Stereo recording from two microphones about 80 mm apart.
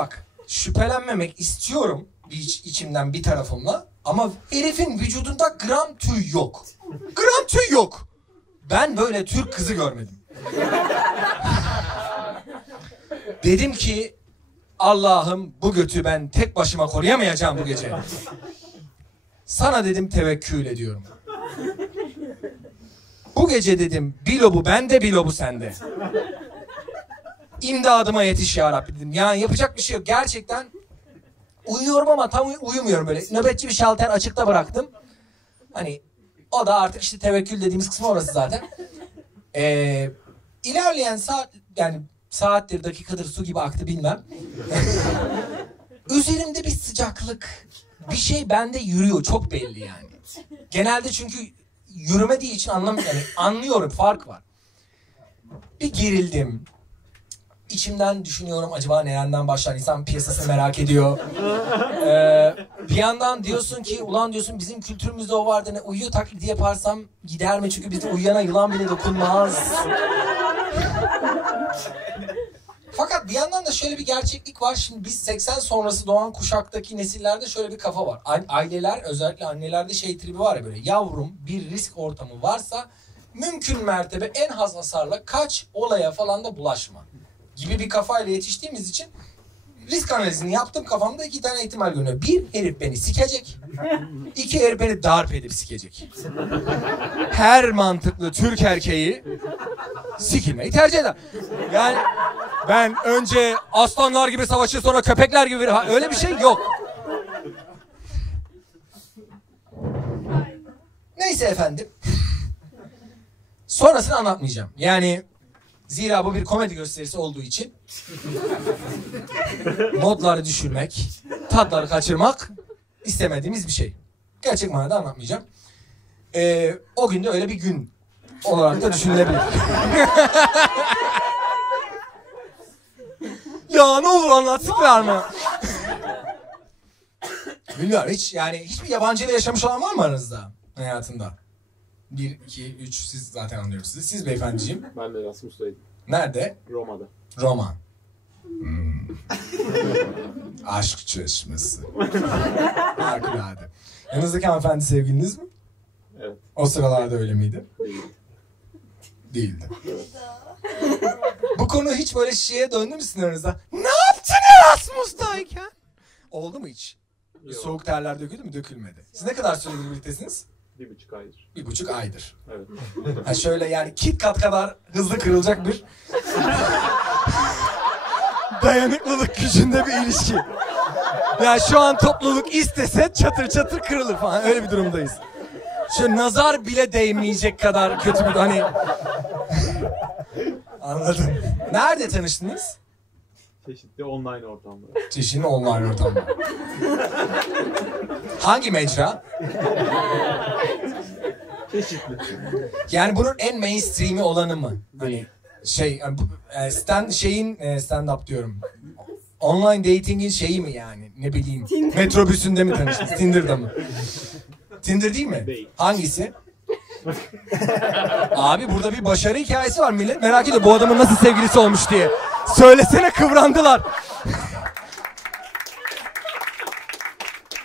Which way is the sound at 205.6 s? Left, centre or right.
Centre.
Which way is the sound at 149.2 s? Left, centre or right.
Left.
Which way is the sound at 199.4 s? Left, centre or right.
Left.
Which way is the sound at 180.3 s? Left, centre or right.
Left.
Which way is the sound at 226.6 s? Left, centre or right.
Left.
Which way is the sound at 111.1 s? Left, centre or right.
Centre.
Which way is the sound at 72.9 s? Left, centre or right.
Centre.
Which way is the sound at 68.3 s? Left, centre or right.
Centre.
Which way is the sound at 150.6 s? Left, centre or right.
Centre.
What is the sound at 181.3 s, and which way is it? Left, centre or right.
Speech, centre.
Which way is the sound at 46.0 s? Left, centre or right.
Centre.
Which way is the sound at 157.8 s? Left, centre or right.
Centre.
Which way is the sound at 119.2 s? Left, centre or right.
Left.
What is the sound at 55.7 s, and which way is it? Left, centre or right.
A man's voice, centre.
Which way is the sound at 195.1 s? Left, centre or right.
Centre.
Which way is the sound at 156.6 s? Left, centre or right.
Centre.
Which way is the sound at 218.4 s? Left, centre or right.
Centre.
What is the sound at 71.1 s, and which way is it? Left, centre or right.
Speech, left.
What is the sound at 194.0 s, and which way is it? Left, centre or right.
Speech, left.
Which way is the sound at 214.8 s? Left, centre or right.
Centre.